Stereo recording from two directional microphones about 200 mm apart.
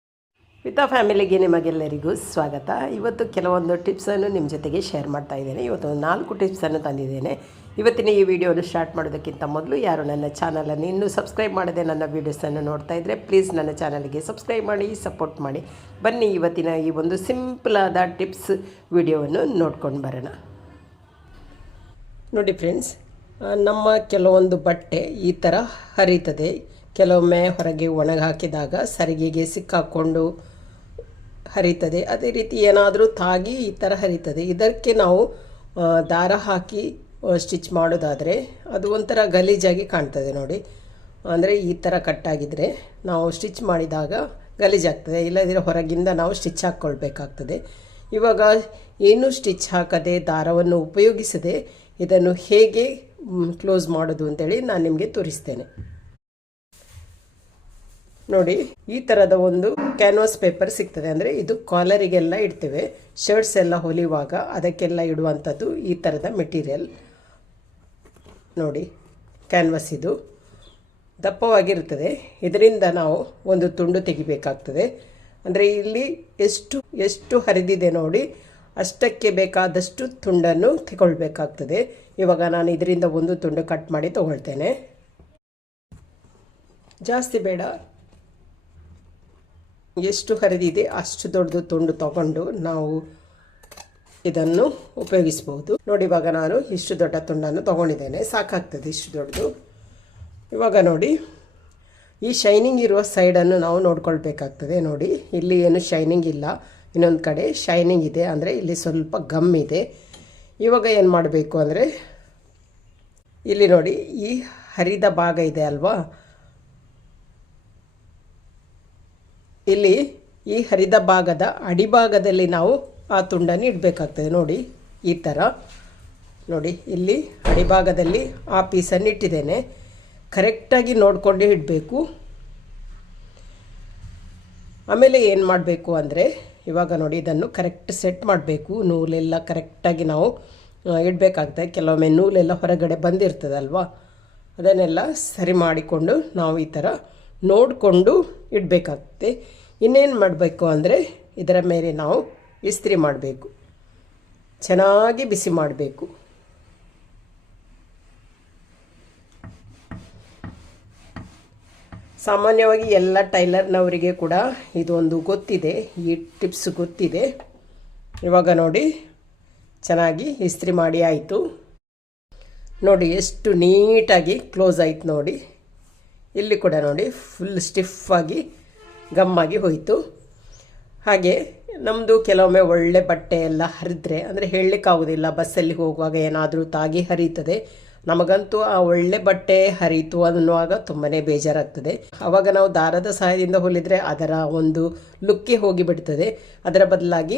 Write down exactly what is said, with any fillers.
ವಿತಾ ಫ್ಯಾಮಿಲಿಗೆ ನಿಮಗೆಲ್ಲರಿಗೂ ಸ್ವಾಗತ. ಇವತ್ತು ಕೆಲವೊಂದು ಟಿಪ್ಸನ್ನು ನಿಮ್ಮ ಜೊತೆಗೆ ಶೇರ್ ಮಾಡ್ತಾ ಇದ್ದೇನೆ. ಇವತ್ತು ನಾಲ್ಕು ಟಿಪ್ಸನ್ನು ತಂದಿದ್ದೇನೆ. ಇವತ್ತಿನ ಈ ವಿಡಿಯೋನ ಸ್ಟಾರ್ಟ್ ಮಾಡೋದಕ್ಕಿಂತ ಮೊದಲು ಯಾರು ನನ್ನ ಚಾನಲನ್ನು ಇನ್ನೂ ಸಬ್ಸ್ಕ್ರೈಬ್ ಮಾಡದೆ ನನ್ನ ವೀಡಿಯೋಸನ್ನು ನೋಡ್ತಾ ಇದ್ದರೆ ಪ್ಲೀಸ್ ನನ್ನ ಚಾನಲ್ಗೆ ಸಬ್ಸ್ಕ್ರೈಬ್ ಮಾಡಿ, ಸಪೋರ್ಟ್ ಮಾಡಿ. ಬನ್ನಿ ಇವತ್ತಿನ ಈ ಒಂದು ಸಿಂಪಲಾದ ಟಿಪ್ಸ್ ವಿಡಿಯೋವನ್ನು ನೋಡ್ಕೊಂಡು ಬರೋಣ. ನೋಡಿ ಫ್ರೆಂಡ್ಸ್, ನಮ್ಮ ಕೆಲವೊಂದು ಬಟ್ಟೆ ಈ ಥರ ಹರಿತದೆ. ಕೆಲವೊಮ್ಮೆ ಹೊರಗೆ ಒಣಗಿ ಹಾಕಿದಾಗ ಸರಿಗೆಗೆ ಸಿಕ್ಕಾಕೊಂಡು ಹರಿತದೆ. ಅದೇ ರೀತಿ ಏನಾದರೂ ತಾಗಿ ಈ ಥರ ಹರಿತದೆ. ಇದಕ್ಕೆ ನಾವು ದಾರ ಹಾಕಿ ಸ್ಟಿಚ್ ಮಾಡೋದಾದರೆ ಅದು ಒಂಥರ ಗಲೀಜಾಗಿ ಕಾಣ್ತದೆ ನೋಡಿ. ಅಂದರೆ ಈ ಥರ ಕಟ್ಟಾಗಿದ್ದರೆ ನಾವು ಸ್ಟಿಚ್ ಮಾಡಿದಾಗ ಗಲೀಜಾಗ್ತದೆ, ಇಲ್ಲದಿದ್ದರೆ ಹೊರಗಿಂದ ನಾವು ಸ್ಟಿಚ್ ಹಾಕ್ಕೊಳ್ಬೇಕಾಗ್ತದೆ. ಇವಾಗ ಏನು ಸ್ಟಿಚ್ ಹಾಕದೆ ದಾರವನ್ನು ಉಪಯೋಗಿಸದೆ ಇದನ್ನು ಹೇಗೆ ಕ್ಲೋಸ್ ಮಾಡೋದು ಅಂತೇಳಿ ನಾನು ನಿಮಗೆ ತೋರಿಸ್ತೇನೆ. ನೋಡಿ, ಈ ಥರದ ಒಂದು ಕ್ಯಾನ್ವಾಸ್ ಪೇಪರ್ ಸಿಗ್ತದೆ. ಅಂದರೆ ಇದು ಕಾಲರಿಗೆಲ್ಲ ಇಡ್ತೇವೆ, ಶರ್ಟ್ಸ್ ಎಲ್ಲ ಹೊಲಿಯುವಾಗ ಅದಕ್ಕೆಲ್ಲ ಇಡುವಂಥದ್ದು ಈ ಥರದ ಮೆಟೀರಿಯಲ್. ನೋಡಿ, ಕ್ಯಾನ್ವಾಸ್ ಇದು ದಪ್ಪವಾಗಿರ್ತದೆ. ಇದರಿಂದ ನಾವು ಒಂದು ತುಂಡು ತೆಗಿಬೇಕಾಗ್ತದೆ. ಅಂದರೆ ಇಲ್ಲಿ ಎಷ್ಟು ಎಷ್ಟು ಹರಿದಿದೆ ನೋಡಿ, ಅಷ್ಟಕ್ಕೆ ಬೇಕಾದಷ್ಟು ತುಂಡನ್ನು ತಗೊಳ್ಬೇಕಾಗ್ತದೆ. ಇವಾಗ ನಾನು ಇದರಿಂದ ಒಂದು ತುಂಡು ಕಟ್ ಮಾಡಿ ತಗೊಳ್ತೇನೆ. ಜಾಸ್ತಿ ಬೇಡ, ಎಷ್ಟು ಹರಿದಿದೆ ಅಷ್ಟು ದೊಡ್ಡದು ತುಂಡು ತಗೊಂಡು ನಾವು ಇದನ್ನು ಉಪಯೋಗಿಸ್ಬೋದು. ನೋಡಿ, ಇವಾಗ ನಾನು ಇಷ್ಟು ದೊಡ್ಡ ತುಂಡನ್ನು ತೊಗೊಂಡಿದ್ದೇನೆ, ಸಾಕಾಗ್ತದೆ ಇಷ್ಟು ದೊಡ್ಡದು. ಇವಾಗ ನೋಡಿ, ಈ ಶೈನಿಂಗ್ ಇರುವ ಸೈಡನ್ನು ನಾವು ನೋಡ್ಕೊಳ್ಬೇಕಾಗ್ತದೆ. ನೋಡಿ, ಇಲ್ಲಿ ಏನು ಶೈನಿಂಗ್ ಇಲ್ಲ, ಇನ್ನೊಂದು ಕಡೆ ಶೈನಿಂಗ್ ಇದೆ, ಅಂದರೆ ಇಲ್ಲಿ ಸ್ವಲ್ಪ ಗಮ್ ಇದೆ. ಇವಾಗ ಏನು ಮಾಡಬೇಕು ಅಂದರೆ, ಇಲ್ಲಿ ನೋಡಿ ಈ ಹರಿದ ಭಾಗ ಇದೆ ಅಲ್ವಾ, ಇಲ್ಲಿ ಈ ಹರಿದ ಭಾಗದ ಅಡಿಭಾಗದಲ್ಲಿ ನಾವು ಆ ತುಂಡನ್ನು ಇಡಬೇಕಾಗ್ತದೆ. ನೋಡಿ, ಈ ಥರ ನೋಡಿ, ಇಲ್ಲಿ ಅಡಿಭಾಗದಲ್ಲಿ ಆ ಪೀಸನ್ನು ಇಟ್ಟಿದ್ದೇನೆ. ಕರೆಕ್ಟಾಗಿ ನೋಡಿಕೊಂಡೇ ಇಡಬೇಕು. ಆಮೇಲೆ ಏನು ಮಾಡಬೇಕು ಅಂದರೆ, ಇವಾಗ ನೋಡಿ ಇದನ್ನು ಕರೆಕ್ಟ್ ಸೆಟ್ ಮಾಡಬೇಕು. ನೂಲೆಲ್ಲ ಕರೆಕ್ಟಾಗಿ ನಾವು ಇಡಬೇಕಾಗ್ತದೆ. ಕೆಲವೊಮ್ಮೆ ನೂಲೆಲ್ಲ ಹೊರಗಡೆ ಬಂದಿರ್ತದಲ್ವ, ಅದನ್ನೆಲ್ಲ ಸರಿ ಮಾಡಿಕೊಂಡು ನಾವು ಈ ಥರ ನೋಡಿಕೊಂಡು ಇಡಬೇಕಾಗ್ತದೆ. ಇನ್ನೇನು ಮಾಡಬೇಕು ಅಂದರೆ, ಇದರ ಮೇಲೆ ನಾವು ಇಸ್ತ್ರಿ ಮಾಡಬೇಕು, ಚೆನ್ನಾಗಿ ಬಿಸಿ ಮಾಡಬೇಕು. ಸಾಮಾನ್ಯವಾಗಿ ಎಲ್ಲ ಟೈಲರ್ನವರಿಗೆ ಕೂಡ ಇದೊಂದು ಗೊತ್ತಿದೆ, ಈ ಟಿಪ್ಸ್ ಗೊತ್ತಿದೆ. ಇವಾಗ ನೋಡಿ, ಚೆನ್ನಾಗಿ ಇಸ್ತ್ರಿ ಮಾಡಿ ಆಯಿತು. ನೋಡಿ ಎಷ್ಟು ನೀಟಾಗಿ ಕ್ಲೋಸ್ ಆಯಿತು. ನೋಡಿ, ಇಲ್ಲಿ ಕೂಡ ನೋಡಿ ಫುಲ್ ಸ್ಟಿಫಾಗಿ ಗಮ್ಮಾಗಿ ಹೋಯಿತು. ಹಾಗೆ ನಮ್ಮದು ಕೆಲವೊಮ್ಮೆ ಒಳ್ಳೆ ಬಟ್ಟೆ ಎಲ್ಲ ಹರಿದ್ರೆ, ಅಂದರೆ ಹೇಳಲಿಕ್ಕಾಗೋದಿಲ್ಲ, ಬಸ್ಸಲ್ಲಿ ಹೋಗುವಾಗ ಏನಾದರೂ ತಾಗಿ ಹರಿತದೆ. ನಮಗಂತೂ ಆ ಒಳ್ಳೆ ಬಟ್ಟೆ ಹರಿತು ಅನ್ನುವಾಗ ತುಂಬಾ ಬೇಜಾರಾಗ್ತದೆ. ಆವಾಗ ನಾವು ದಾರದ ಸಹಾಯದಿಂದ ಹೊಲಿದ್ರೆ ಅದರ ಒಂದು ಲುಕ್ಕೇ ಹೋಗಿಬಿಡ್ತದೆ. ಅದರ ಬದಲಾಗಿ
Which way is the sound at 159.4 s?
Centre (ahead or behind).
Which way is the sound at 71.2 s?
15° left (ahead or behind).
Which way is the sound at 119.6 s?
20° left (ahead or behind).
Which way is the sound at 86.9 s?
25° left (ahead or behind).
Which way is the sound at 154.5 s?
15° left (ahead or behind).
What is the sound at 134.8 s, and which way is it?
Speech, 20° left (ahead or behind).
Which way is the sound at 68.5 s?
15° left (ahead or behind).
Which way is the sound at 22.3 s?
30° left (ahead or behind).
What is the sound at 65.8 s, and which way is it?
Speech, 10° left (ahead or behind).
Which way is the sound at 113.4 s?
15° left (ahead or behind).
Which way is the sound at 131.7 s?
25° left (ahead or behind).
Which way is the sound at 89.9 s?
20° left (ahead or behind).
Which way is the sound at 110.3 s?
20° left (ahead or behind).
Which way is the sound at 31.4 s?
20° left (ahead or behind).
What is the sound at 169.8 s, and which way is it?
A woman's voice, 20° left (ahead or behind).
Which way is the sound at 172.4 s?
15° left (ahead or behind).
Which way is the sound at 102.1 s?
15° left (ahead or behind).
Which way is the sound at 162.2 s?
15° left (ahead or behind).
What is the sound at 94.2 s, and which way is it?
Speech, 25° left (ahead or behind).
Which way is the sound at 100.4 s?
30° left (ahead or behind).